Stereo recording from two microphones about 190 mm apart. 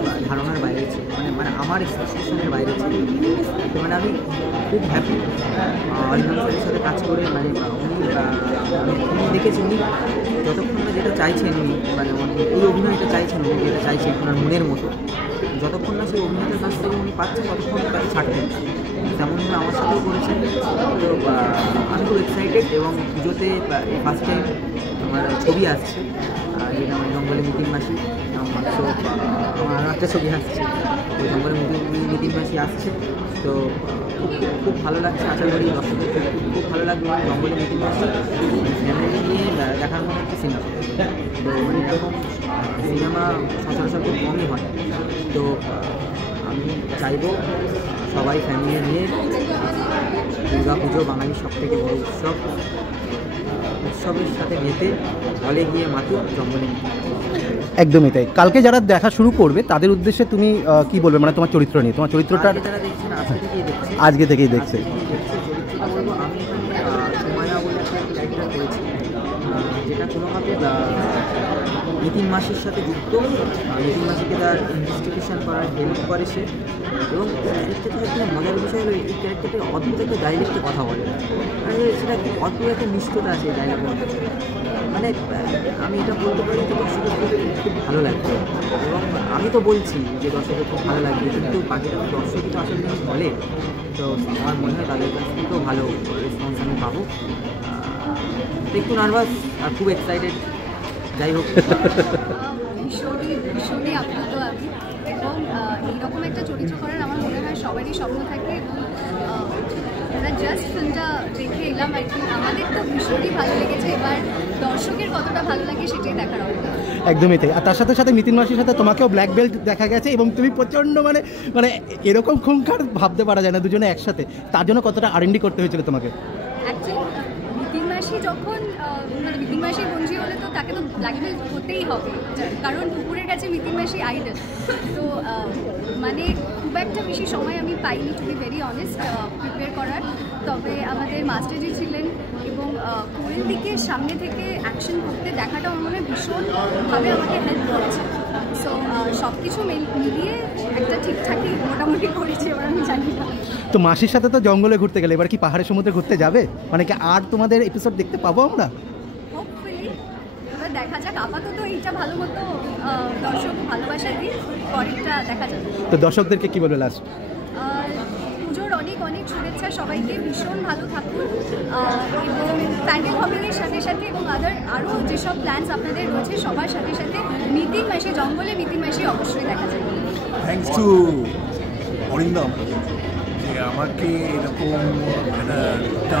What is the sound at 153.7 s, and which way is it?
Speech, 35° left (ahead or behind).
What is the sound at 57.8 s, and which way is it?
Speech, centre (ahead or behind).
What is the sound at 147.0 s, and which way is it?
A woman's voice, 10° right (ahead or behind).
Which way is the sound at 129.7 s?
5° right (ahead or behind).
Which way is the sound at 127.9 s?
10° right (ahead or behind).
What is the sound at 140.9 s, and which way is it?
A woman's voice, 10° right (ahead or behind).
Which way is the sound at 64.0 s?
15° left (ahead or behind).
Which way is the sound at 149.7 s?
10° right (ahead or behind).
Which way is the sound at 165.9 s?
40° left (ahead or behind).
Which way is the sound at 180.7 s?
15° right (ahead or behind).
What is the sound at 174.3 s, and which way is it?
A woman's voice, 10° right (ahead or behind).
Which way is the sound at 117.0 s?
35° left (ahead or behind).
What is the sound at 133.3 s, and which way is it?
A woman's voice, 5° right (ahead or behind).